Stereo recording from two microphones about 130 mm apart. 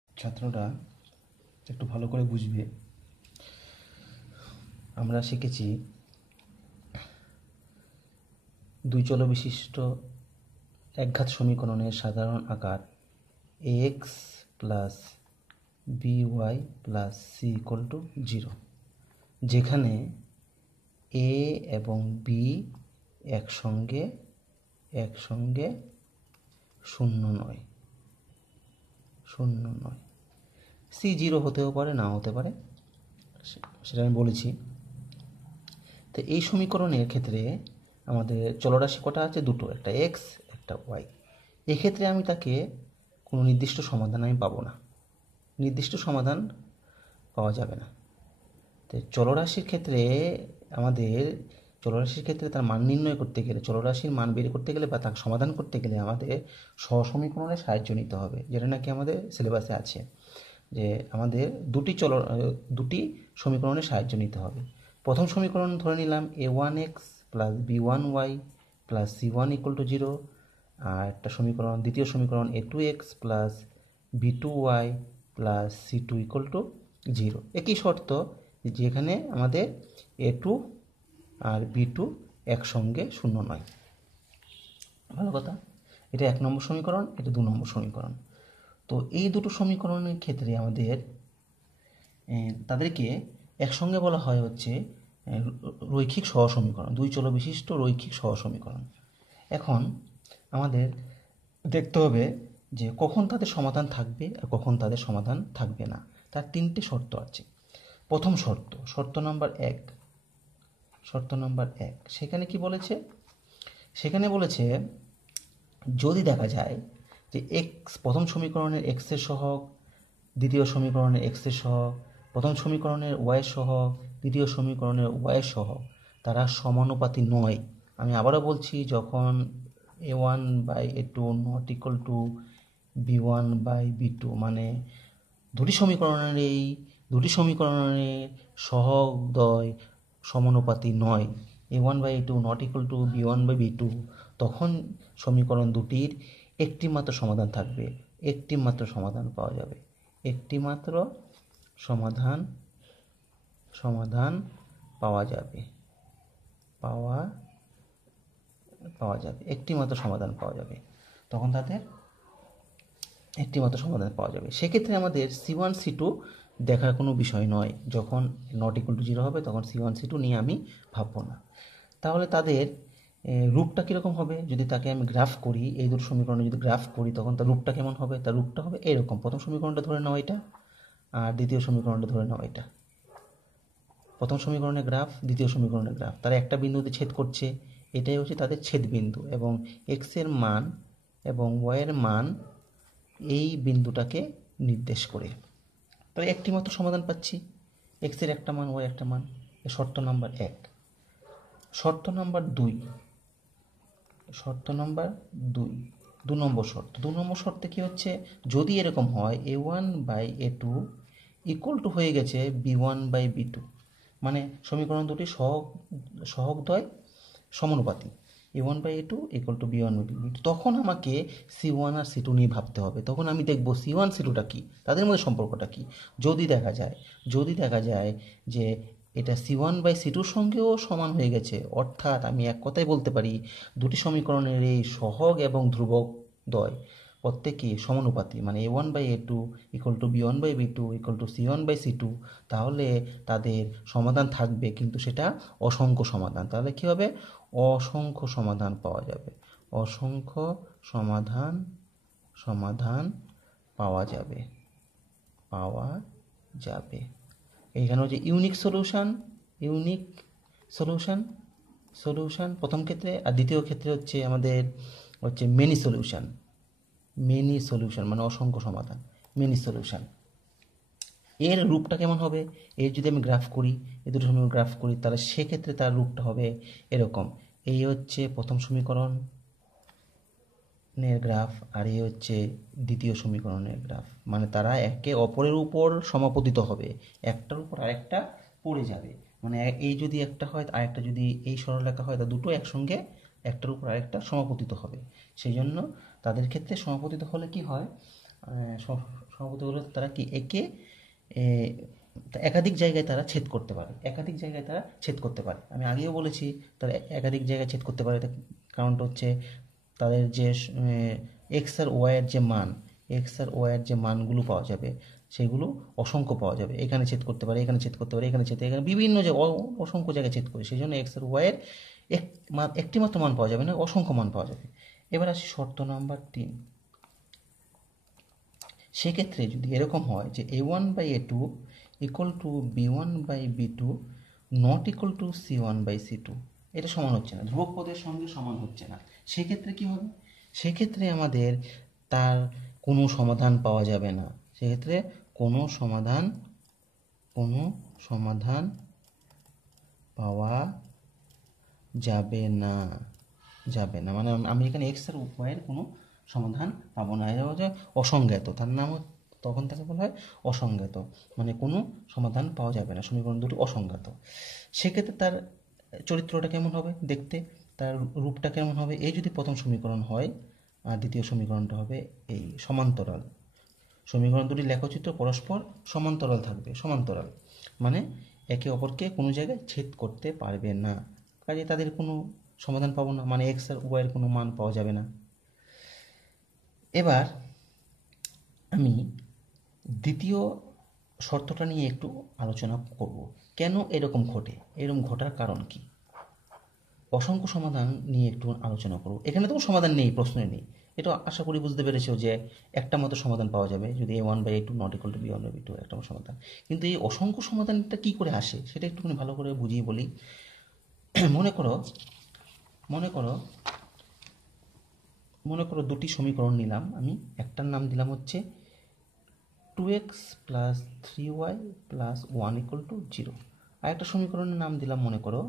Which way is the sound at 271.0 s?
55° right (ahead or behind).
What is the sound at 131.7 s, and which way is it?
Speech, 35° right (ahead or behind).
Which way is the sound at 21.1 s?
30° right (ahead or behind).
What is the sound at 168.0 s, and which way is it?
Speech, 35° right (ahead or behind).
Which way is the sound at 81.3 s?
40° right (ahead or behind).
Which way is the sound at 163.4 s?
40° right (ahead or behind).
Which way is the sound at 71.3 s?
30° right (ahead or behind).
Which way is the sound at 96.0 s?
40° right (ahead or behind).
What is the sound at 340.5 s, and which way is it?
Speech, 65° right (ahead or behind).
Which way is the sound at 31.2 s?
25° right (ahead or behind).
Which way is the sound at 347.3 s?
65° right (ahead or behind).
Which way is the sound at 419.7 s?
50° right (ahead or behind).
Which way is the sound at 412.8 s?
50° right (ahead or behind).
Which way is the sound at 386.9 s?
70° right (ahead or behind).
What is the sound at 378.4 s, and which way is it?
Speech, 75° right (ahead or behind).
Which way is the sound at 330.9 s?
65° right (ahead or behind).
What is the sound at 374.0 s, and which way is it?
A man's voice, 80° right.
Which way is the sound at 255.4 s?
40° right (ahead or behind).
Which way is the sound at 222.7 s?
55° right (ahead or behind).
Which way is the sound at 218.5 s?
50° right (ahead or behind).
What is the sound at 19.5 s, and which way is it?
Speech, 35° right (ahead or behind).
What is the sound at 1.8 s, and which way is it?
A man's voice, 45° right (ahead or behind).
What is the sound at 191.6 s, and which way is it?
Speech, 45° right (ahead or behind).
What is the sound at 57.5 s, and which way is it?
Speech, 60° right (ahead or behind).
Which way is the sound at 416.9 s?
40° right (ahead or behind).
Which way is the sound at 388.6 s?
65° right (ahead or behind).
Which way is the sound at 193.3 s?
45° right (ahead or behind).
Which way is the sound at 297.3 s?
40° right (ahead or behind).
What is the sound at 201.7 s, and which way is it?
Speech, 45° right (ahead or behind).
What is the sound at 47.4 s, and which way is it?
A man's voice, 30° right (ahead or behind).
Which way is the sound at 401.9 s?
65° right (ahead or behind).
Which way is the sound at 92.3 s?
55° right (ahead or behind).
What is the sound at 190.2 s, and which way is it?
Speech, 35° right (ahead or behind).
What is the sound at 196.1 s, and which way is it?
Speech, 60° right (ahead or behind).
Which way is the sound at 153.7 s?
30° right (ahead or behind).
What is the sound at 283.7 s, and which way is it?
Speech, 50° right (ahead or behind).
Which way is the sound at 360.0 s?
60° right (ahead or behind).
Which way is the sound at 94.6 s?
45° right (ahead or behind).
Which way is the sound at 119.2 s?
25° right (ahead or behind).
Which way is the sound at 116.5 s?
40° right (ahead or behind).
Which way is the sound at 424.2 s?
45° right (ahead or behind).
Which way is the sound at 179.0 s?
30° right (ahead or behind).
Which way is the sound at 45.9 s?
25° right (ahead or behind).